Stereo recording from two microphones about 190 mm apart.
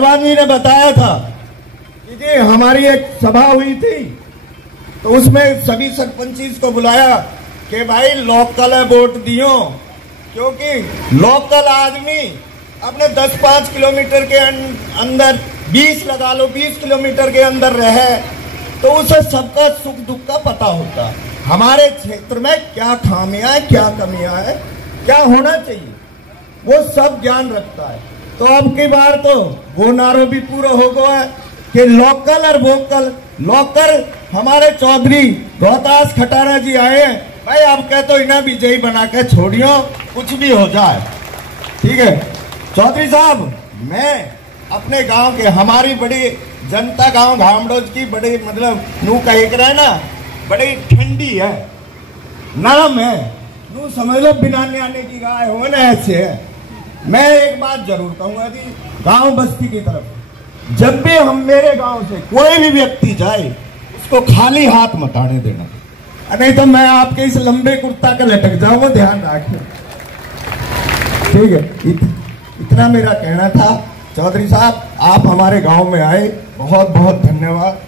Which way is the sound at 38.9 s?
60° left (ahead or behind).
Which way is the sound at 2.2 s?
55° left (ahead or behind).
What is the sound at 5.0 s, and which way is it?
A man's voice, 60° left (ahead or behind).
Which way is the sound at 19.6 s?
60° left (ahead or behind).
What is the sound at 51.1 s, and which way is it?
Speech, 20° left (ahead or behind).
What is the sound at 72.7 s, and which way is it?
A man's voice, 65° left (ahead or behind).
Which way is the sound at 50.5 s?
45° left (ahead or behind).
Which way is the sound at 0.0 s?
55° left (ahead or behind).